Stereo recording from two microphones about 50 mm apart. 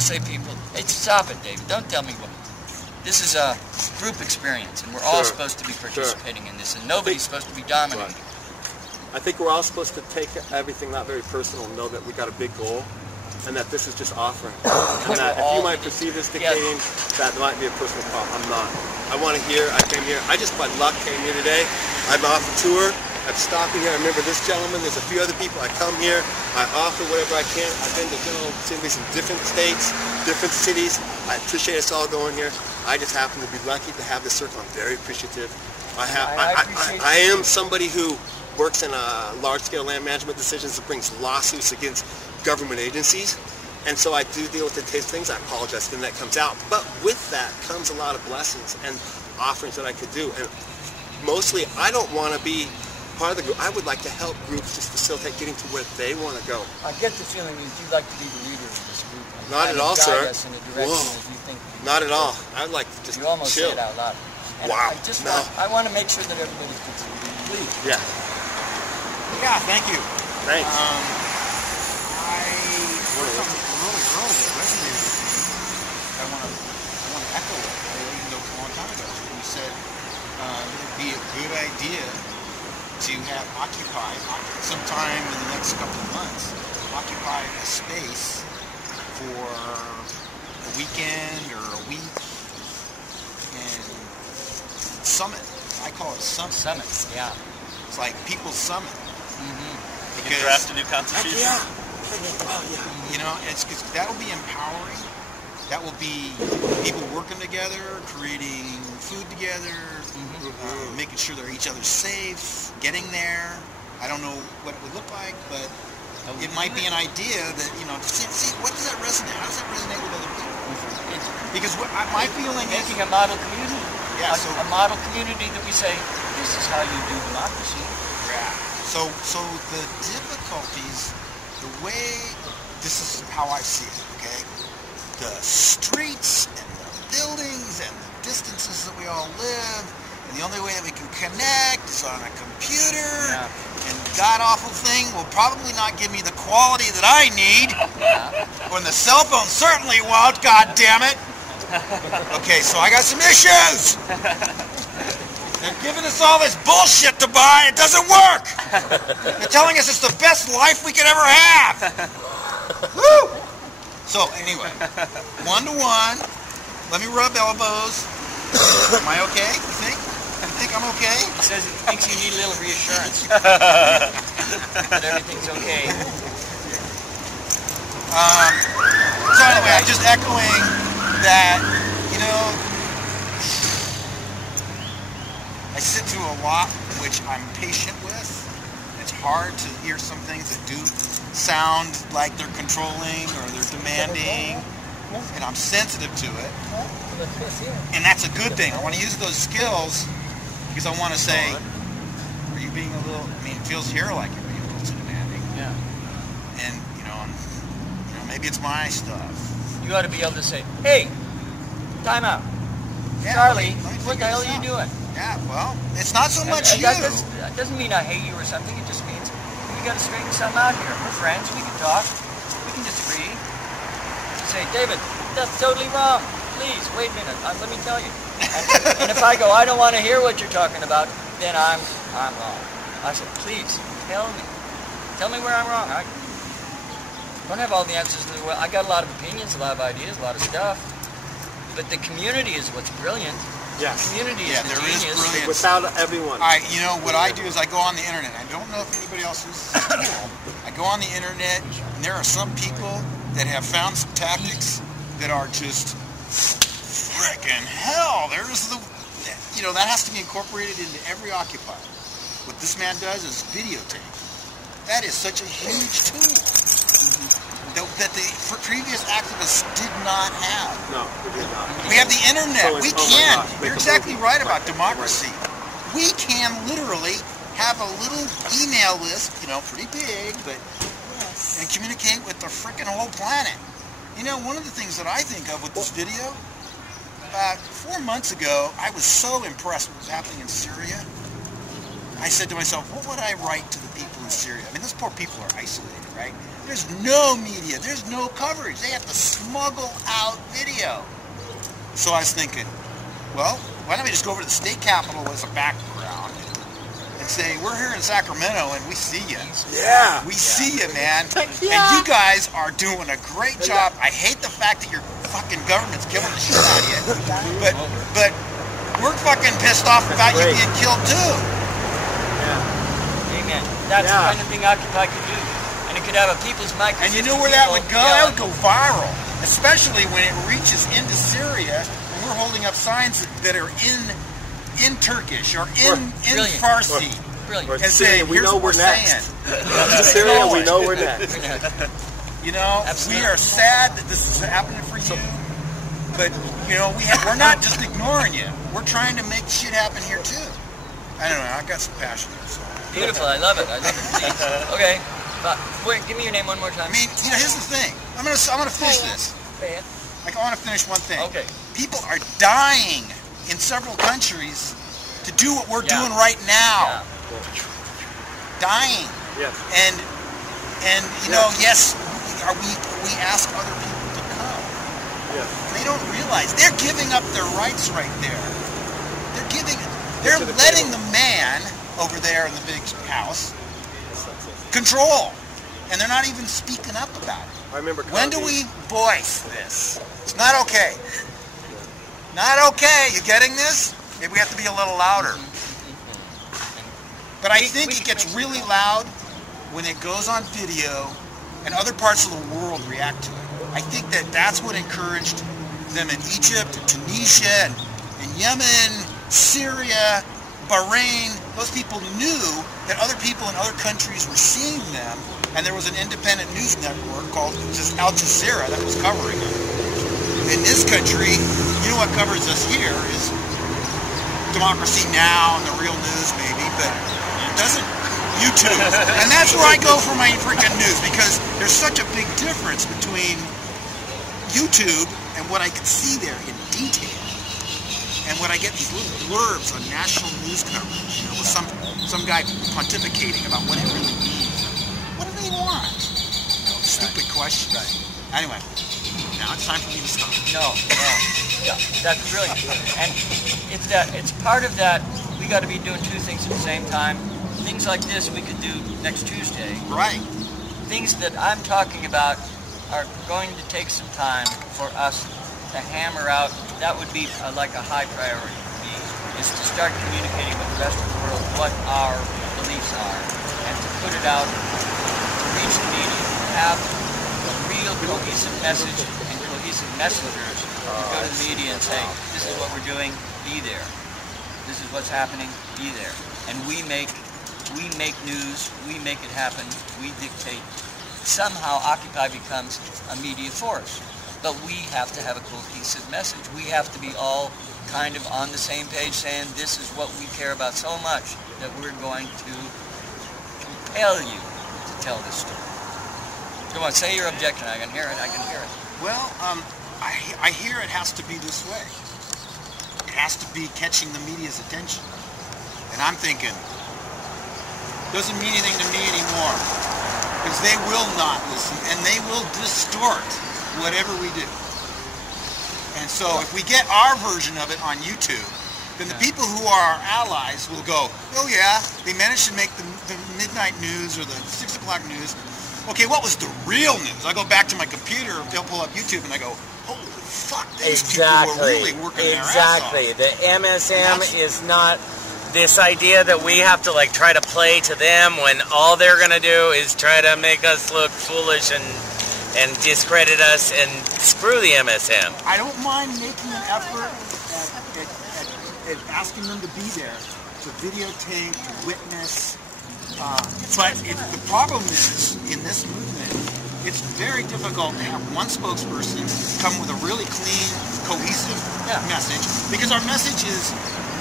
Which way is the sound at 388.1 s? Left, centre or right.
Centre.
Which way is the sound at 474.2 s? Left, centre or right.
Centre.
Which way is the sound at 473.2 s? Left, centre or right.
Centre.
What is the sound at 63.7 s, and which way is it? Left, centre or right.
Speech, left.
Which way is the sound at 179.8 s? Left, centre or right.
Centre.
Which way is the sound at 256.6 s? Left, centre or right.
Centre.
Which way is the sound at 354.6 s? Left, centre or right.
Right.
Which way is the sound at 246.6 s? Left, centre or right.
Centre.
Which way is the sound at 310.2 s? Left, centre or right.
Centre.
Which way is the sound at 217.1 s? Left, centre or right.
Right.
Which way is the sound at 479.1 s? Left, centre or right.
Centre.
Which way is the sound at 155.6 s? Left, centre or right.
Centre.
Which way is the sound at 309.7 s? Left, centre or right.
Right.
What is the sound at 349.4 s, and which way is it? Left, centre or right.
Speech, centre.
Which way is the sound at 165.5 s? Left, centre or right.
Centre.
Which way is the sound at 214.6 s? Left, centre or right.
Right.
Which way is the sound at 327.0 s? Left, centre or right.
Left.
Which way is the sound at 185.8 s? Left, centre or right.
Centre.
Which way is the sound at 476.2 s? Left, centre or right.
Right.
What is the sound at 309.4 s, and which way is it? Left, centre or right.
Speech, right.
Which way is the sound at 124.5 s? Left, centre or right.
Centre.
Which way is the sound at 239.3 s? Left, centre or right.
Right.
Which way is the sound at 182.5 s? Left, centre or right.
Right.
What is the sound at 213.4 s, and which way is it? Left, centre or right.
Speech, centre.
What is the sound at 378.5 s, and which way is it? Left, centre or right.
Vehicle, centre.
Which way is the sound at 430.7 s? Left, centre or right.
Centre.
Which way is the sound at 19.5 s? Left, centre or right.
Centre.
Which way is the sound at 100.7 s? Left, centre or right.
Centre.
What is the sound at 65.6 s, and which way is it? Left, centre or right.
Speech, left.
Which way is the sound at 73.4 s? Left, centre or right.
Right.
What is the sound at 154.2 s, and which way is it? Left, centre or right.
Speech, centre.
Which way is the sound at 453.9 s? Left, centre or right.
Centre.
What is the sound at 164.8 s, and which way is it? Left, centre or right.
Speech, centre.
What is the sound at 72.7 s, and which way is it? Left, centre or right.
Vehicle, right.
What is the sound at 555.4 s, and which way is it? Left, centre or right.
Speech, right.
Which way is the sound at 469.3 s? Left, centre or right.
Right.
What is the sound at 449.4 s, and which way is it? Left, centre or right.
Speech, centre.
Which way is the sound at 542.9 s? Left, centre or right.
Left.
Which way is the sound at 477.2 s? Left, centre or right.
Right.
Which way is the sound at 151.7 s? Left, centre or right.
Centre.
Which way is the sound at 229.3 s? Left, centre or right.
Right.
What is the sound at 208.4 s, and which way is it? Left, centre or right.
Speech, centre.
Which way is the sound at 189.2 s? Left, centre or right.
Centre.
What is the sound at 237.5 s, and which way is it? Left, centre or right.
Speech, right.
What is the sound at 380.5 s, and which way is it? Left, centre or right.
Speech, centre.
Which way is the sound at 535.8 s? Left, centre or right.
Centre.